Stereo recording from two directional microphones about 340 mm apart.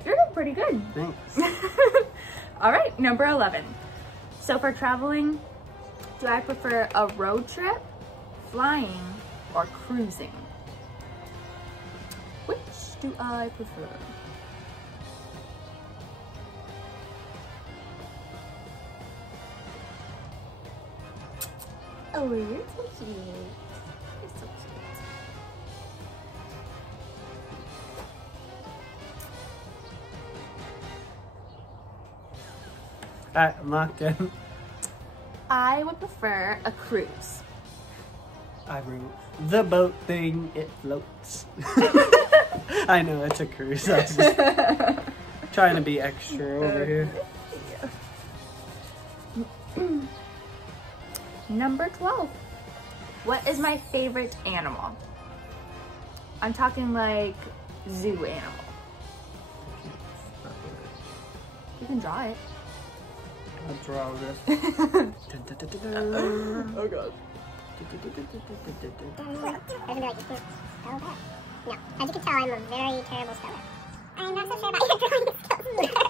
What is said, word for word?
You're doing pretty good. Thanks. All right, number eleven. So for traveling, do I prefer a road trip, flying, or cruising? Which do I prefer? Oh, you're so cute. You're so cute. Alright, I'm locked in. I would prefer a cruise. I agree. The boat thing, it floats. I know, it's a cruise. I was just trying to be extra over here. Number twelve. What is my favorite animal? I'm talking like zoo animal. You can draw it. I'll draw this. Oh god. No, as you can tell, I'm a very terrible speller. I'm not so sure about your drawing skills.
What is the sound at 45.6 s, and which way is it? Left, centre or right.
Speech, centre.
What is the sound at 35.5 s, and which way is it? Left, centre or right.
A woman's voice, centre.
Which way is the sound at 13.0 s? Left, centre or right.
Centre.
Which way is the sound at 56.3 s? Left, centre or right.
Centre.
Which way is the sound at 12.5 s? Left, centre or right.
Centre.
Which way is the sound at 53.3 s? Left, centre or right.
Centre.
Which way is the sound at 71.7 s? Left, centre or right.
Centre.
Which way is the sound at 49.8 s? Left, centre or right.
Centre.